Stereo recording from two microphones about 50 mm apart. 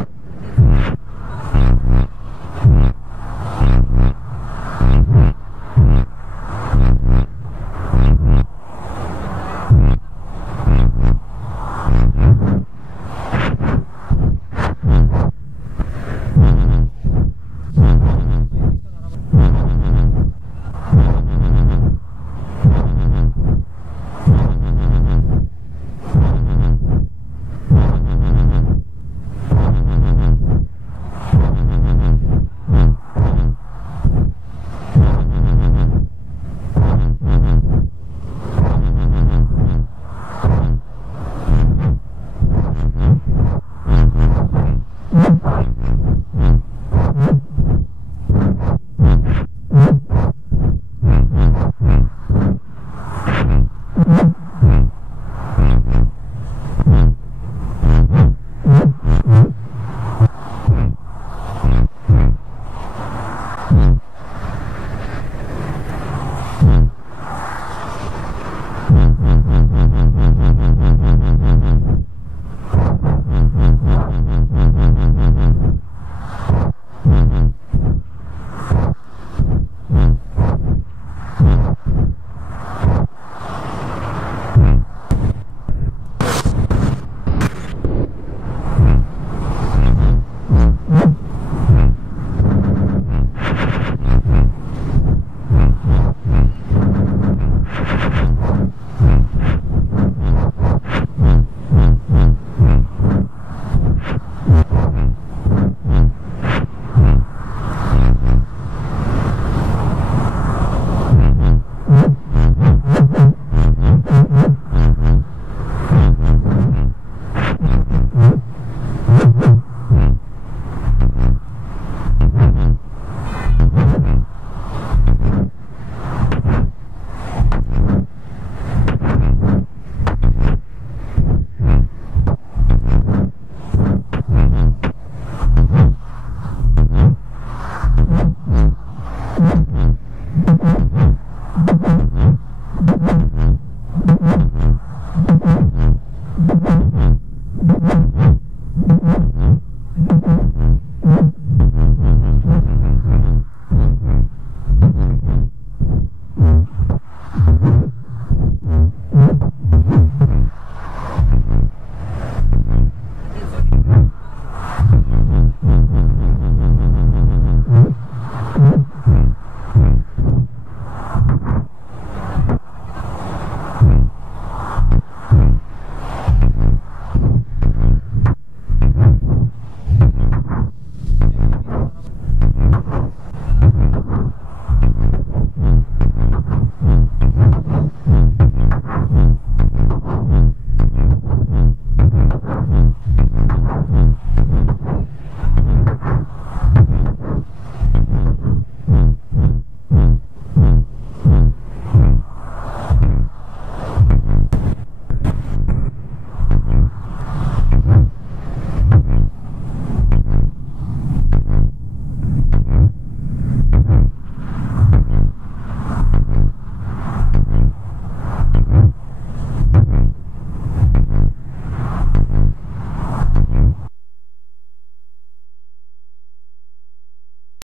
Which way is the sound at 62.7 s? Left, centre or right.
Left.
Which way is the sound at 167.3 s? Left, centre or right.
Centre.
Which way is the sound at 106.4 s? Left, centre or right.
Centre.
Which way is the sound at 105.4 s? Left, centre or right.
Left.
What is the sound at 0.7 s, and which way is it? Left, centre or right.
Music, centre.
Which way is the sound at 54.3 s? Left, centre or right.
Left.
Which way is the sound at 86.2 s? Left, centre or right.
Centre.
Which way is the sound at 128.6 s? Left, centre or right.
Centre.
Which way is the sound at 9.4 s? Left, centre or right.
Left.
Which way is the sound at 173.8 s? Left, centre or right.
Left.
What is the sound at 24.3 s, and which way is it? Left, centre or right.
Music, centre.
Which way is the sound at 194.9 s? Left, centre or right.
Centre.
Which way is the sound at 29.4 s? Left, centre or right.
Centre.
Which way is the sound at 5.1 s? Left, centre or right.
Centre.